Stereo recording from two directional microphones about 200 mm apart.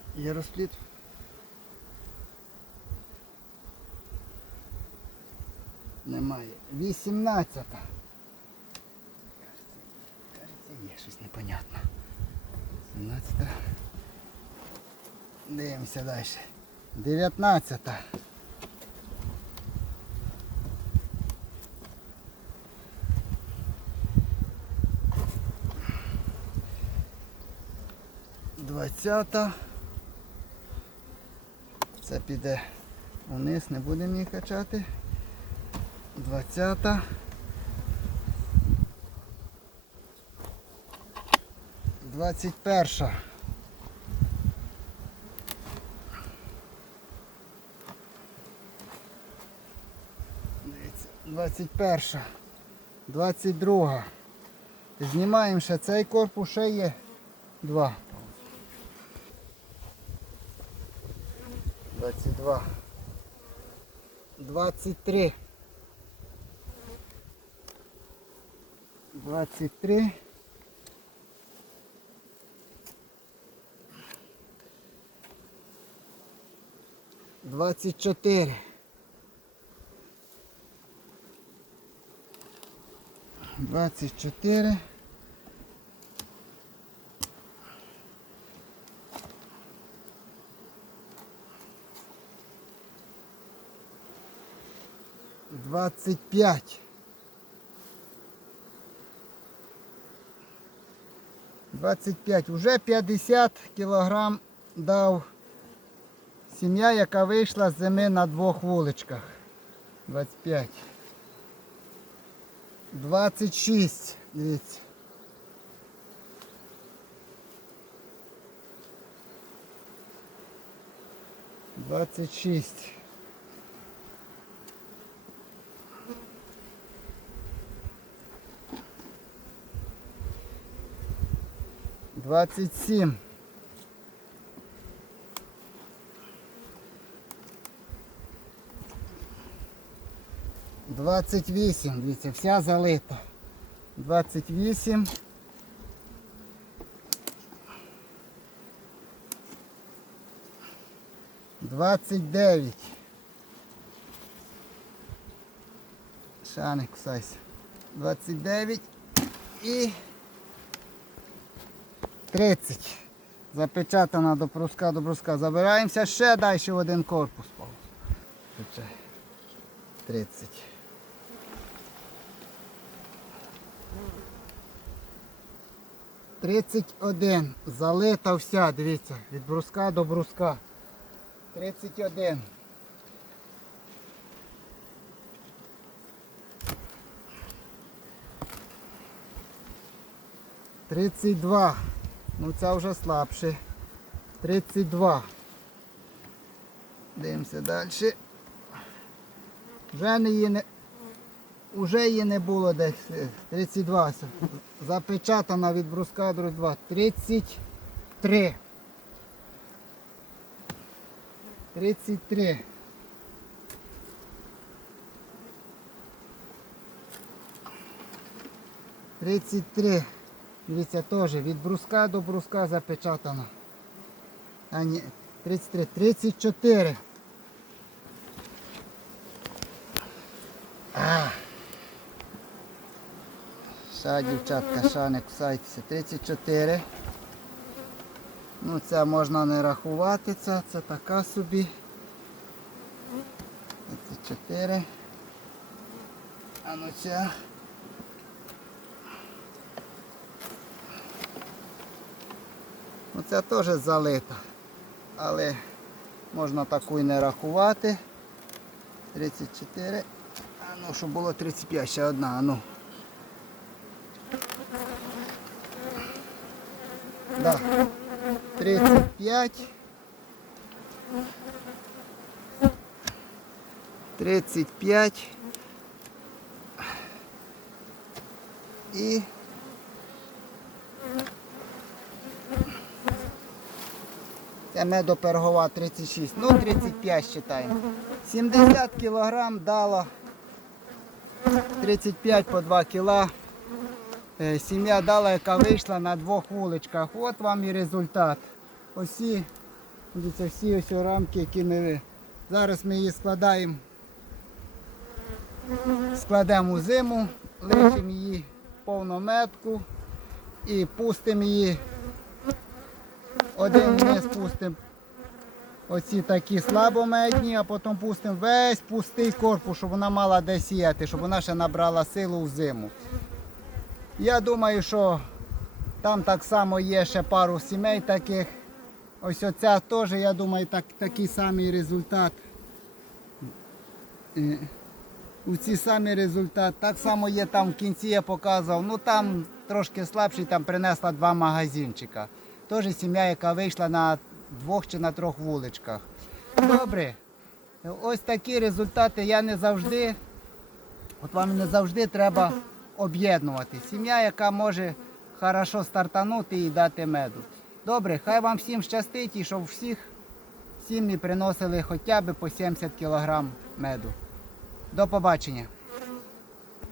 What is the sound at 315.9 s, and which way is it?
Speech, 5° right (ahead or behind).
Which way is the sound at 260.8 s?
20° right (ahead or behind).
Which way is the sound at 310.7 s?
5° right (ahead or behind).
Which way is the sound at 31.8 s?
Centre (ahead or behind).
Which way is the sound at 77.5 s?
30° right (ahead or behind).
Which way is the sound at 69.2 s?
25° right (ahead or behind).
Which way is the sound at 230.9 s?
10° right (ahead or behind).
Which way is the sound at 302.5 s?
60° right (ahead or behind).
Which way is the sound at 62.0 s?
15° right (ahead or behind).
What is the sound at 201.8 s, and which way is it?
Speech, 15° right (ahead or behind).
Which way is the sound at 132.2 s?
10° right (ahead or behind).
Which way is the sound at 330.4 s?
35° left (ahead or behind).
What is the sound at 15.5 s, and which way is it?
Speech, 10° right (ahead or behind).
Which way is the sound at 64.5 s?
30° right (ahead or behind).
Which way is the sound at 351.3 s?
5° right (ahead or behind).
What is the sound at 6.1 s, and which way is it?
Speech, 25° right (ahead or behind).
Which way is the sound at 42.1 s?
Centre (ahead or behind).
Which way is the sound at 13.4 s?
5° right (ahead or behind).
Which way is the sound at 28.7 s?
5° right (ahead or behind).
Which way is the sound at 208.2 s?
15° right (ahead or behind).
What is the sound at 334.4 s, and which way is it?
Speech, 60° left (ahead or behind).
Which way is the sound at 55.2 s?
10° right (ahead or behind).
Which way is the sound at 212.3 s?
50° right (ahead or behind).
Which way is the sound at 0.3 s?
25° right (ahead or behind).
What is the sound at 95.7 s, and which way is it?
Speech, 10° right (ahead or behind).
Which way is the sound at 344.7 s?
Centre (ahead or behind).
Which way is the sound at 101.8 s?
15° right (ahead or behind).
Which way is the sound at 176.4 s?
25° right (ahead or behind).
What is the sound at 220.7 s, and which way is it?
Speech, 30° right (ahead or behind).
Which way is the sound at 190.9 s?
10° right (ahead or behind).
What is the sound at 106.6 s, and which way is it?
Speech, 5° left (ahead or behind).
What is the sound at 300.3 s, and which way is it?
Speech, 25° right (ahead or behind).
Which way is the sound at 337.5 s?
5° left (ahead or behind).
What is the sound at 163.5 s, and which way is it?
Speech, 5° left (ahead or behind).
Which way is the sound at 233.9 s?
20° right (ahead or behind).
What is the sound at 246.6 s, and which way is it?
Speech, 25° right (ahead or behind).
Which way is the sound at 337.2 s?
20° left (ahead or behind).